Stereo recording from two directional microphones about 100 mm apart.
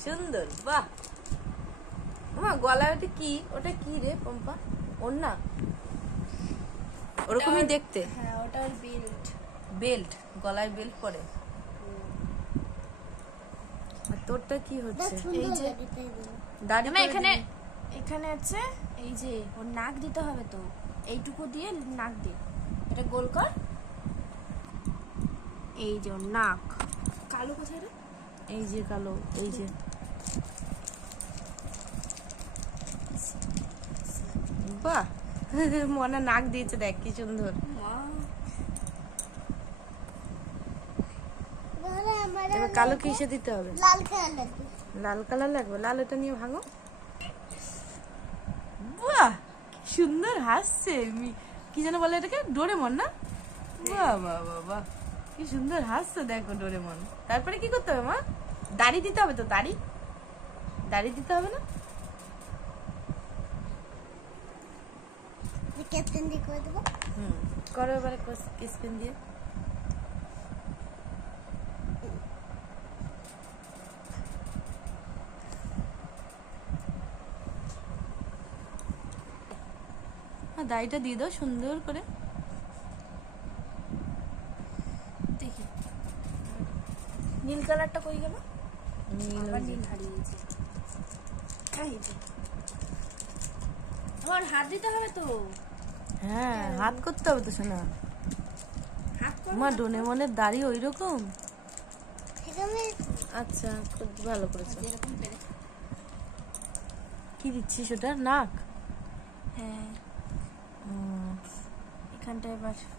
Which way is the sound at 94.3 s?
90° left.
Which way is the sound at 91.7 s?
25° left (ahead or behind).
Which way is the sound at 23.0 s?
50° left (ahead or behind).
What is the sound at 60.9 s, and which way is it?
A woman's voice, 15° right (ahead or behind).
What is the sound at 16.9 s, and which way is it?
A woman's voice, 5° left (ahead or behind).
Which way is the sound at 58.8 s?
5° right (ahead or behind).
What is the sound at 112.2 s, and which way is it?
Speech, 15° left (ahead or behind).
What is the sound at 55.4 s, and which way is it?
A woman's voice, 10° right (ahead or behind).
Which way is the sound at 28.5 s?
15° right (ahead or behind).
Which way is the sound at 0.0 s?
20° right (ahead or behind).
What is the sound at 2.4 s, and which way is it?
A woman's voice, 20° right (ahead or behind).